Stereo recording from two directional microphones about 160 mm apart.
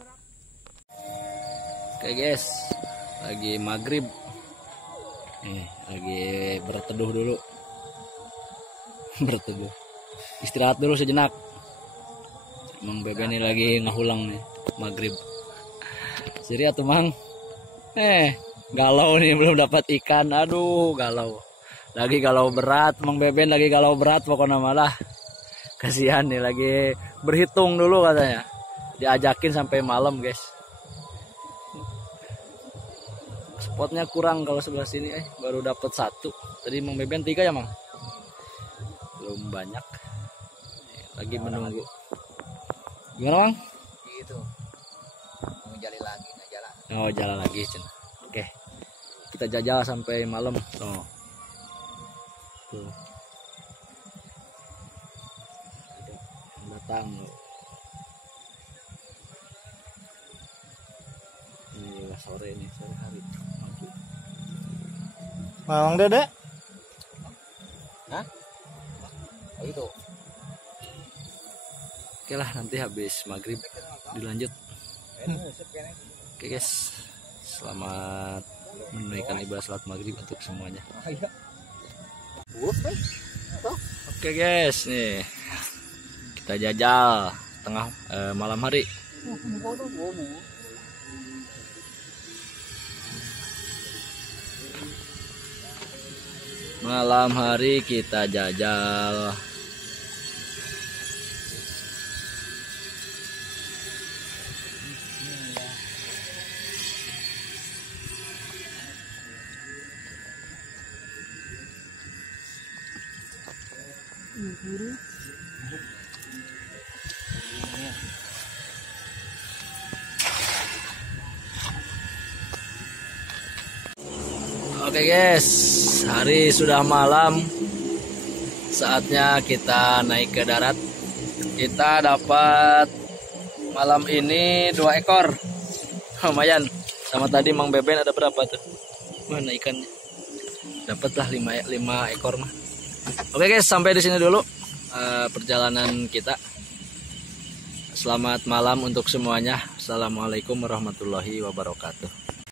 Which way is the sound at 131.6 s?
Centre (ahead or behind).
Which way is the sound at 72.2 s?
10° right (ahead or behind).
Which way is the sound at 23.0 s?
55° left (ahead or behind).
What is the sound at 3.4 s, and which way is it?
Speech, 5° left (ahead or behind).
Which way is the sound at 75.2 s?
55° right (ahead or behind).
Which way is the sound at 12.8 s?
60° left (ahead or behind).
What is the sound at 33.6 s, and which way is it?
Speech, 15° left (ahead or behind).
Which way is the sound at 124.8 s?
10° left (ahead or behind).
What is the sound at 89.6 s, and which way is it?
Mantra, 5° right (ahead or behind).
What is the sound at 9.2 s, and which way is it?
A man's voice, 60° left (ahead or behind).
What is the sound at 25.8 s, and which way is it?
Speech, 15° left (ahead or behind).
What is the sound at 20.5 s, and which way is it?
Speech, 25° left (ahead or behind).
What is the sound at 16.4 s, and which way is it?
Speech, 60° left (ahead or behind).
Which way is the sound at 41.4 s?
30° right (ahead or behind).